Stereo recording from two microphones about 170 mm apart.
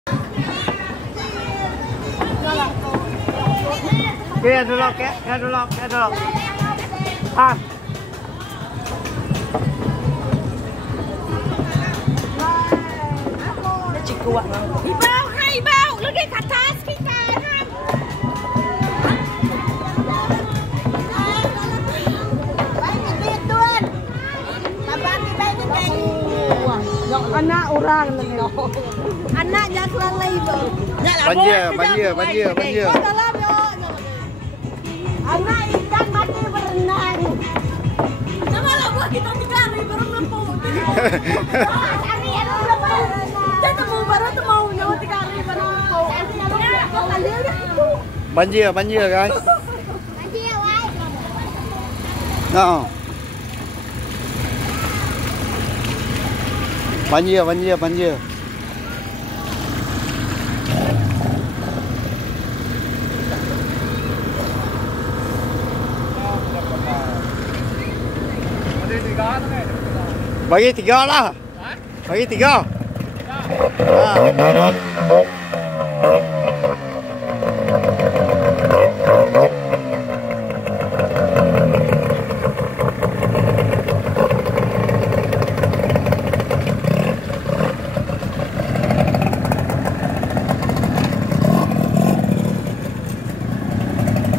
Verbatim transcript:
Kaya dulu, kaya dulu, kaya dulu. Ah. Chị cô ạ. Đi bao, hai bao, nó đi cả task khi cả hai. Anak orang lagi. Anak jangan label. Banjir, banjir, banjir, banjir. Anak ikan mati berenang. Nama lah buat kita tiga hari baru melampau. Kami yang melampau. Jangan mau baru tu mau nyawa tiga hari baru melampau. Banjir, banjir guys. Banjir, why? No. Banjir, banjir, banjir. Bagi tiga lah. Bagi tiga.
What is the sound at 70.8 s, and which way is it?
Speech, 5° right (ahead or behind).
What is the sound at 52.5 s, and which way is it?
Speech, centre (ahead or behind).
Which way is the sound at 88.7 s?
5° left (ahead or behind).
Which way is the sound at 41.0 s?
Centre (ahead or behind).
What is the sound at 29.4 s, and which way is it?
Speech, 15° right (ahead or behind).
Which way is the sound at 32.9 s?
40° right (ahead or behind).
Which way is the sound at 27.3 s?
10° left (ahead or behind).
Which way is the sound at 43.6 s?
15° left (ahead or behind).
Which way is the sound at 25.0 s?
15° left (ahead or behind).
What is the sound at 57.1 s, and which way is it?
Speech, centre (ahead or behind).